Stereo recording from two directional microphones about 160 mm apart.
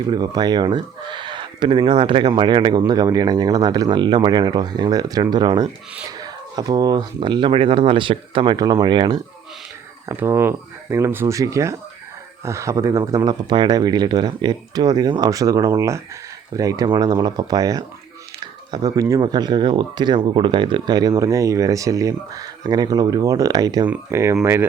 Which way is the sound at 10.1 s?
15° right (ahead or behind).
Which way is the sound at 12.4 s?
20° right (ahead or behind).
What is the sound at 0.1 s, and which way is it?
Speech, 25° right (ahead or behind).